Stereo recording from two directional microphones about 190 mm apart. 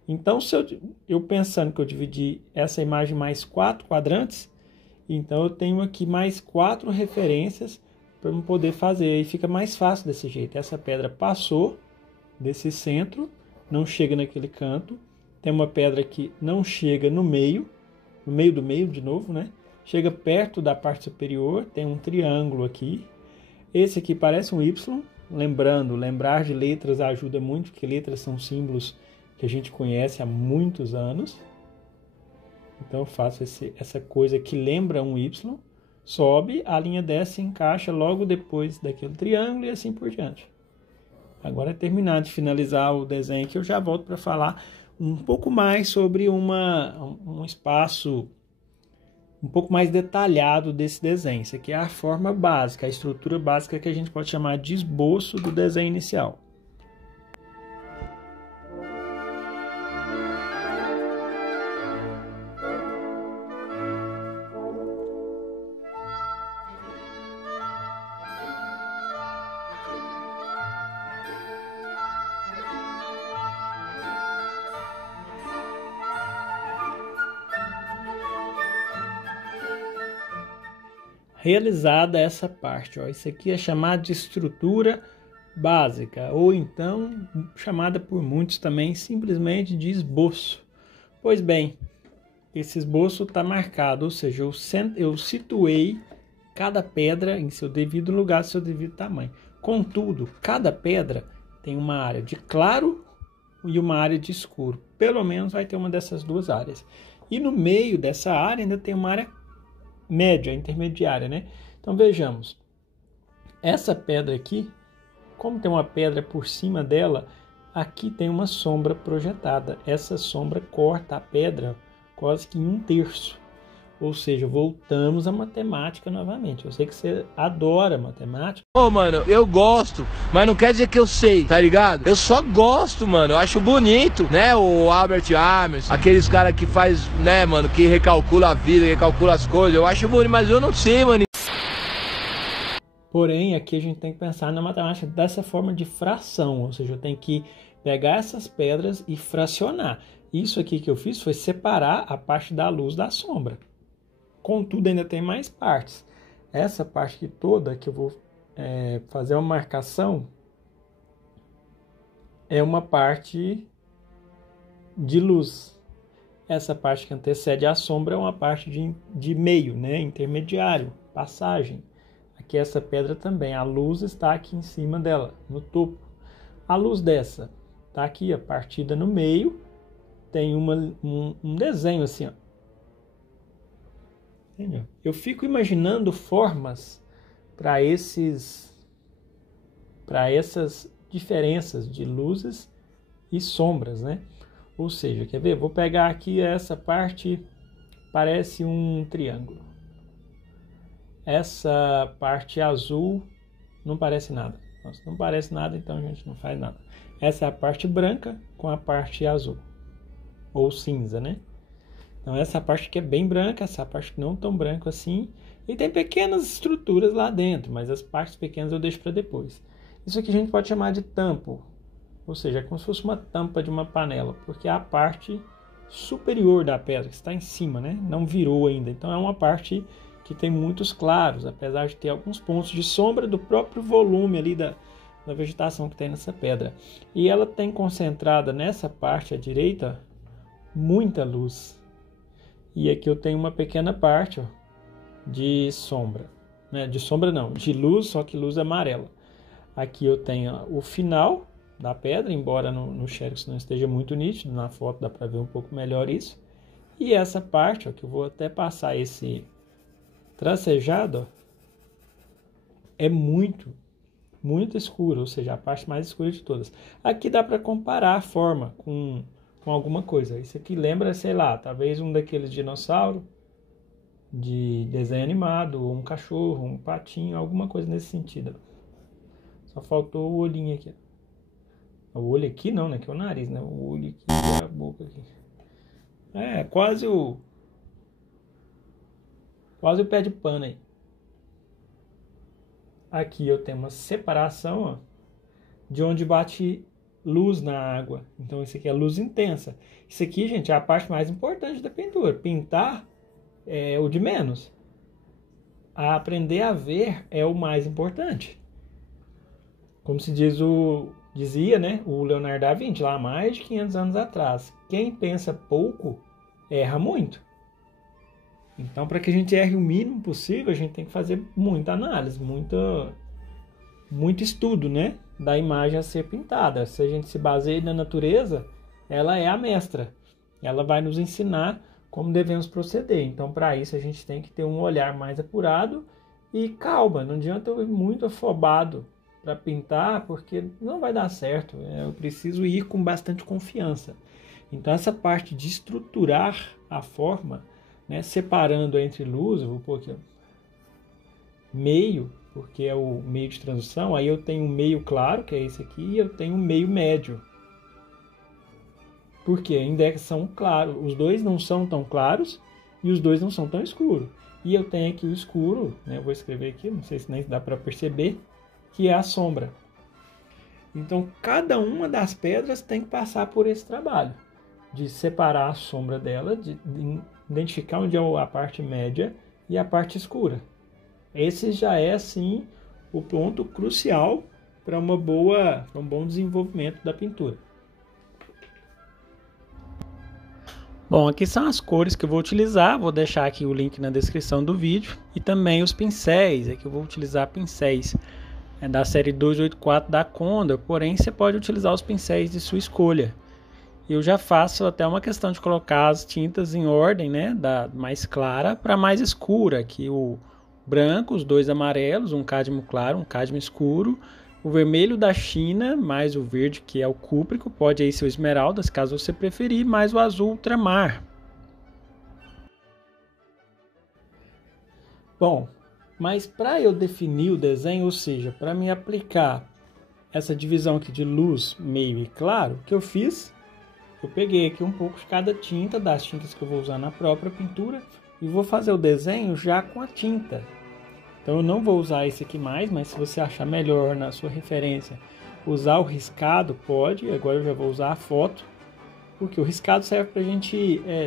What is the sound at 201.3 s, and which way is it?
Speech, 30° left (ahead or behind).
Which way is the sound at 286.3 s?
40° left (ahead or behind).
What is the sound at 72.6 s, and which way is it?
Music, centre (ahead or behind).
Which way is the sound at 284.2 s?
Centre (ahead or behind).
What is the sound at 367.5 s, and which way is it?
Speech, 40° left (ahead or behind).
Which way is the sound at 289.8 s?
45° left (ahead or behind).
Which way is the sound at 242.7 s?
30° left (ahead or behind).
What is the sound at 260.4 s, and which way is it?
Speech, 35° left (ahead or behind).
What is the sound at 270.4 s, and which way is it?
Speech, 65° left (ahead or behind).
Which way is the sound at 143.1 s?
30° left (ahead or behind).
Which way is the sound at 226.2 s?
30° left (ahead or behind).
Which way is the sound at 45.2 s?
40° left (ahead or behind).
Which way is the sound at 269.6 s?
45° left (ahead or behind).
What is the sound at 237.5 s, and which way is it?
Speech, 25° left (ahead or behind).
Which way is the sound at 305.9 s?
50° left (ahead or behind).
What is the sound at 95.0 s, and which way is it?
Speech, 35° left (ahead or behind).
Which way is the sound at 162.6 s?
30° left (ahead or behind).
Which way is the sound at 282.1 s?
50° left (ahead or behind).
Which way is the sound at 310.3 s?
40° left (ahead or behind).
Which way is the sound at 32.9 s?
35° left (ahead or behind).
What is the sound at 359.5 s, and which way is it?
Speech, 45° left (ahead or behind).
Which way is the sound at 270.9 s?
45° left (ahead or behind).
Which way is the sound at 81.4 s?
35° left (ahead or behind).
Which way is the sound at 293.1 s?
50° left (ahead or behind).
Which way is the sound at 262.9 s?
30° left (ahead or behind).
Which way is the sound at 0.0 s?
25° left (ahead or behind).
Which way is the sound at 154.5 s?
40° left (ahead or behind).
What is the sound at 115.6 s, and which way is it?
Speech, 25° left (ahead or behind).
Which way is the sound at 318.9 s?
45° left (ahead or behind).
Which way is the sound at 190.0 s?
25° left (ahead or behind).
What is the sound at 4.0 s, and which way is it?
Speech, 35° left (ahead or behind).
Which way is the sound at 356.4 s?
40° left (ahead or behind).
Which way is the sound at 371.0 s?
40° left (ahead or behind).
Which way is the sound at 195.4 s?
35° left (ahead or behind).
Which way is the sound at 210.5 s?
25° left (ahead or behind).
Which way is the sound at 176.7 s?
25° left (ahead or behind).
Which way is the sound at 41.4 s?
30° left (ahead or behind).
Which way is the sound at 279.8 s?
50° left (ahead or behind).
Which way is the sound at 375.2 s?
30° left (ahead or behind).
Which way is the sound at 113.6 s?
25° left (ahead or behind).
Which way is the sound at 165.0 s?
25° left (ahead or behind).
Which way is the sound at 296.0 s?
50° left (ahead or behind).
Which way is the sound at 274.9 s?
50° left (ahead or behind).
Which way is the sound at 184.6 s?
35° left (ahead or behind).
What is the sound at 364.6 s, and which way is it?
Speech, 40° left (ahead or behind).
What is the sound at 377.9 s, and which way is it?
Speech, 35° left (ahead or behind).